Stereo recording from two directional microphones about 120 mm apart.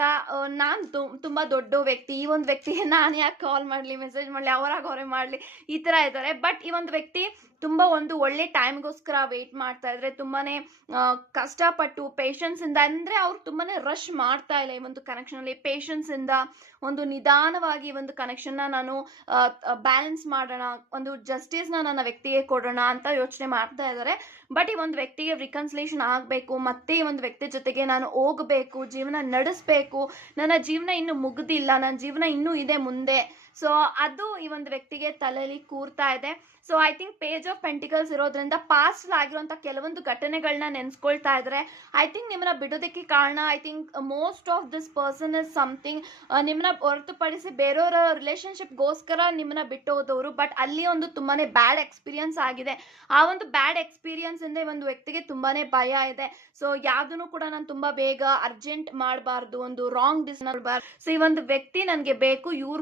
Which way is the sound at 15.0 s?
20° right (ahead or behind).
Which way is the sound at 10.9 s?
30° right (ahead or behind).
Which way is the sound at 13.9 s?
45° right (ahead or behind).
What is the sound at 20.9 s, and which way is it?
A woman's voice, 25° right (ahead or behind).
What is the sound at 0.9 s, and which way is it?
A woman's voice, 35° right (ahead or behind).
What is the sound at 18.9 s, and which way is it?
Speech, 30° right (ahead or behind).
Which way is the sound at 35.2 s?
45° right (ahead or behind).